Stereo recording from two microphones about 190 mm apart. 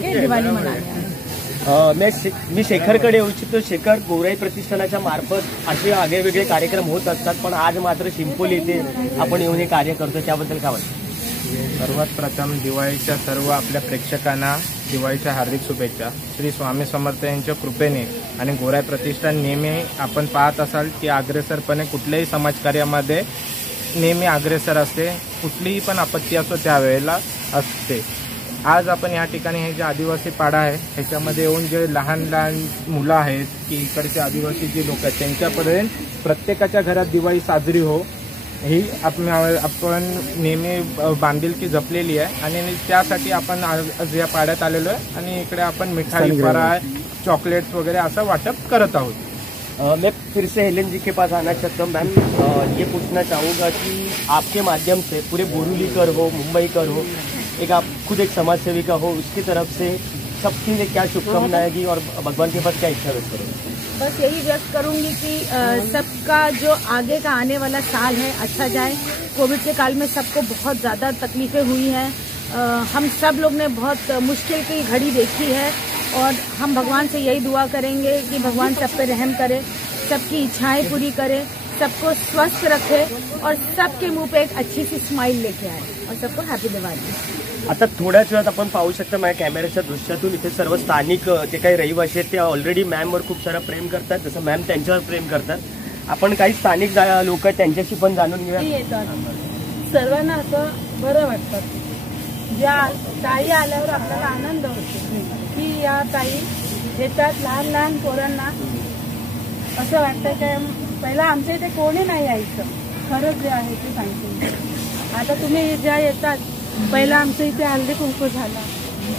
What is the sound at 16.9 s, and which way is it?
Speech, 5° left (ahead or behind).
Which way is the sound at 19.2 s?
5° left (ahead or behind).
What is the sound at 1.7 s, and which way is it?
Speech, 20° right (ahead or behind).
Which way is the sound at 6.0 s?
Centre (ahead or behind).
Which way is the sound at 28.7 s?
5° left (ahead or behind).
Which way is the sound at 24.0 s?
Centre (ahead or behind).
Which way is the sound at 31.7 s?
5° left (ahead or behind).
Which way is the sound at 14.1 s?
Centre (ahead or behind).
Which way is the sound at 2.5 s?
Centre (ahead or behind).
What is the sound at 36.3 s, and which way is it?
Speech, 15° left (ahead or behind).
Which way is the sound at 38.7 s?
5° left (ahead or behind).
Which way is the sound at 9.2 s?
Centre (ahead or behind).